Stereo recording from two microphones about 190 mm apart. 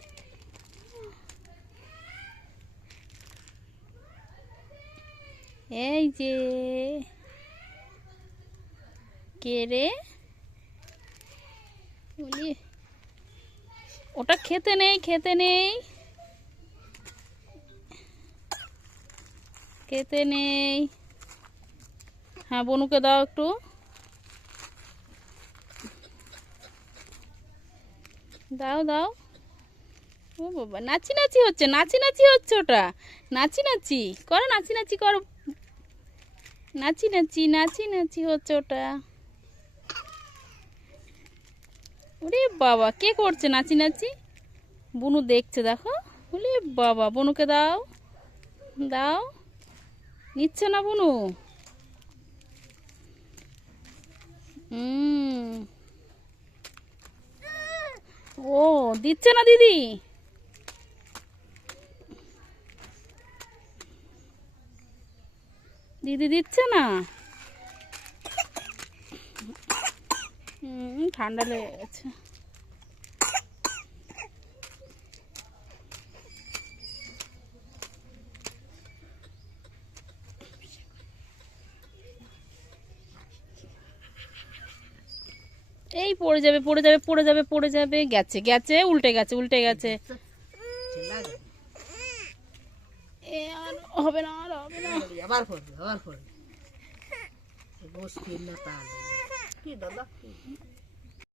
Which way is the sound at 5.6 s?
Centre (ahead or behind).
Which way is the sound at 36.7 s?
Centre (ahead or behind).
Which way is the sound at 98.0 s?
Centre (ahead or behind).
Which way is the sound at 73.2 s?
10° left (ahead or behind).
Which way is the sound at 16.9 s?
10° left (ahead or behind).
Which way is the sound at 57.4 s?
15° left (ahead or behind).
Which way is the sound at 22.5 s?
5° left (ahead or behind).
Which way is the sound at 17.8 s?
Centre (ahead or behind).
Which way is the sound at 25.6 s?
5° left (ahead or behind).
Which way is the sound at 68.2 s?
15° left (ahead or behind).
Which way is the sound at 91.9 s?
5° right (ahead or behind).